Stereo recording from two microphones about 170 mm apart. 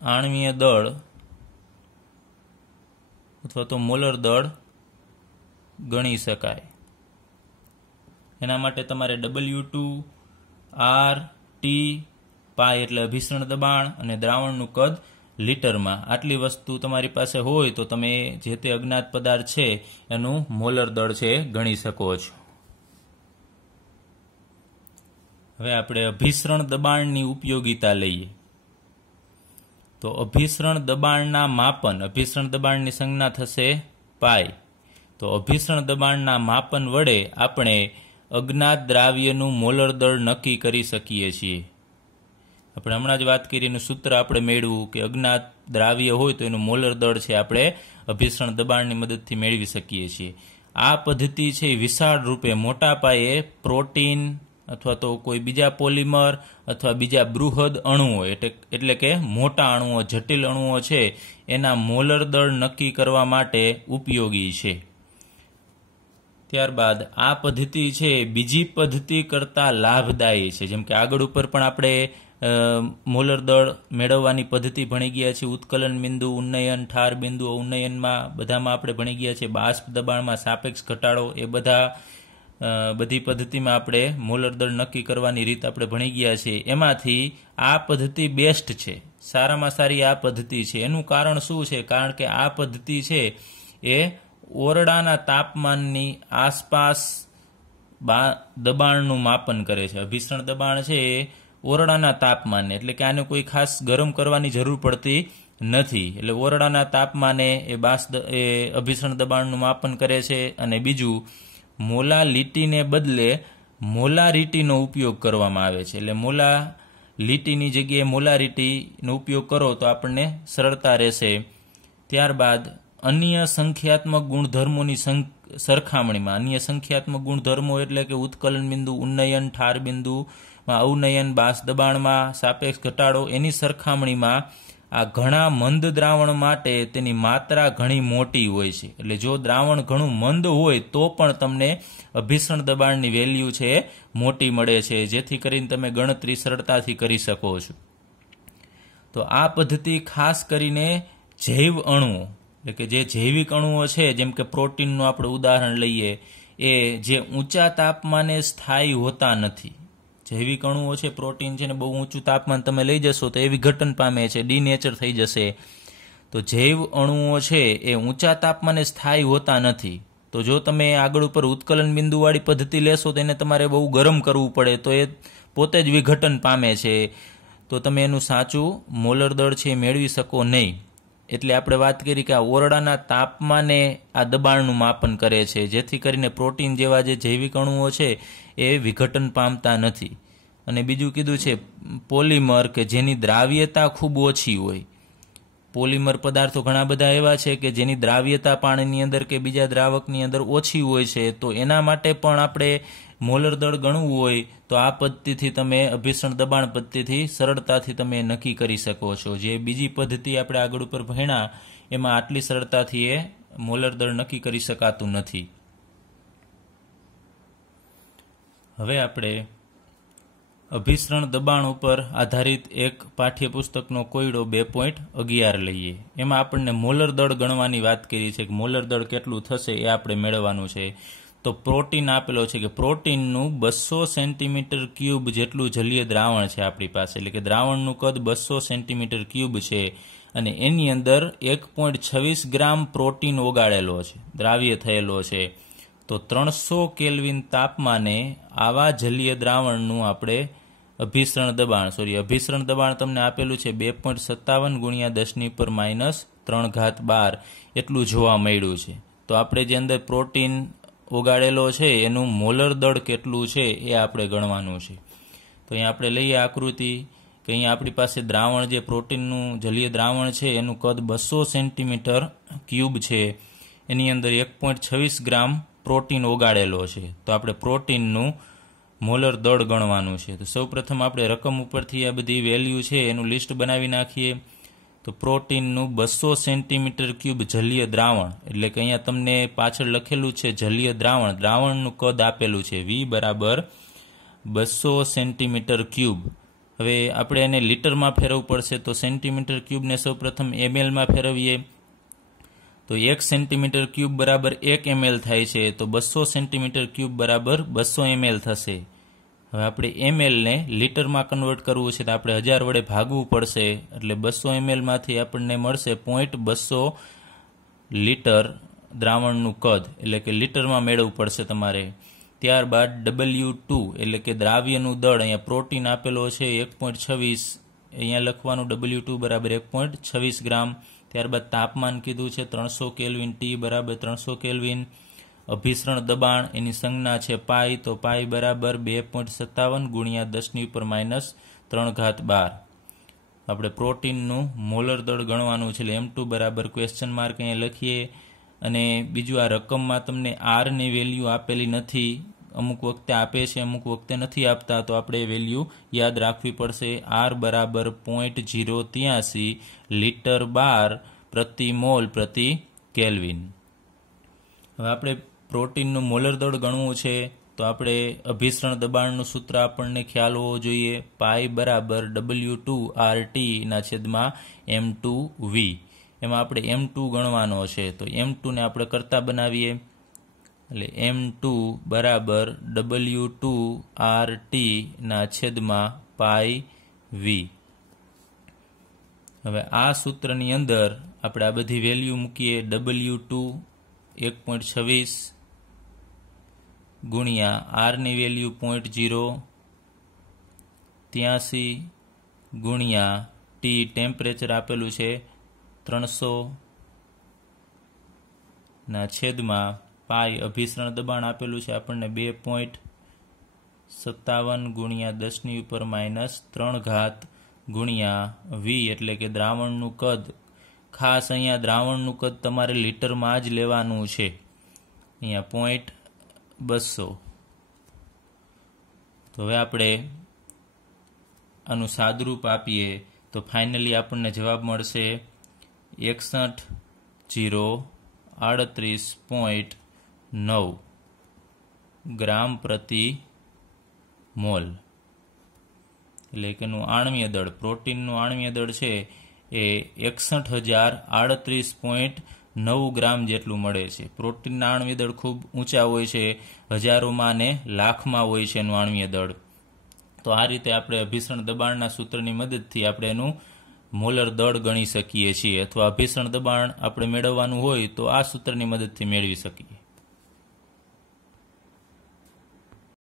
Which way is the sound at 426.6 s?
55° left (ahead or behind).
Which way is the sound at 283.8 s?
45° left (ahead or behind).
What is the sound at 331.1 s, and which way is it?
Speech, 45° left (ahead or behind).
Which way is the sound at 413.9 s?
50° left (ahead or behind).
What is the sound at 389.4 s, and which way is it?
Speech, 50° left (ahead or behind).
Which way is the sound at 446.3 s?
45° left (ahead or behind).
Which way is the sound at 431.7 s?
55° left (ahead or behind).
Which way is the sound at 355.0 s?
30° left (ahead or behind).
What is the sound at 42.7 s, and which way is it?
A man's voice, 40° left (ahead or behind).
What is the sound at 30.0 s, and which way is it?
A man's voice, 50° left (ahead or behind).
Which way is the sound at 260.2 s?
50° left (ahead or behind).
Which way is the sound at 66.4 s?
35° left (ahead or behind).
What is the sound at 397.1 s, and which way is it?
Speech, 55° left (ahead or behind).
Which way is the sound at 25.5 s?
45° left (ahead or behind).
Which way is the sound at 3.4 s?
60° left (ahead or behind).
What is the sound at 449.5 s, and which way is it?
Speech, 50° left (ahead or behind).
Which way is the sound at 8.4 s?
45° left (ahead or behind).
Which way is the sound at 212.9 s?
50° left (ahead or behind).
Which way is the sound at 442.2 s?
50° left (ahead or behind).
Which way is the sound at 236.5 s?
45° left (ahead or behind).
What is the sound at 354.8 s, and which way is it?
Speech, 50° left (ahead or behind).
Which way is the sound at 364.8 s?
40° left (ahead or behind).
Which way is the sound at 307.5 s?
50° left (ahead or behind).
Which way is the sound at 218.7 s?
45° left (ahead or behind).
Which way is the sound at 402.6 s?
55° left (ahead or behind).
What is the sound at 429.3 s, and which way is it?
Speech, 45° left (ahead or behind).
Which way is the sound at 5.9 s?
55° left (ahead or behind).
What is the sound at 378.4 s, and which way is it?
Speech, 50° left (ahead or behind).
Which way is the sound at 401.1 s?
55° left (ahead or behind).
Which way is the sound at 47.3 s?
45° left (ahead or behind).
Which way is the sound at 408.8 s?
55° left (ahead or behind).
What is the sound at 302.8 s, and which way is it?
Speech, 50° left (ahead or behind).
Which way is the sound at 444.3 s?
50° left (ahead or behind).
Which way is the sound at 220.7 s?
50° left (ahead or behind).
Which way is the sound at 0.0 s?
50° left (ahead or behind).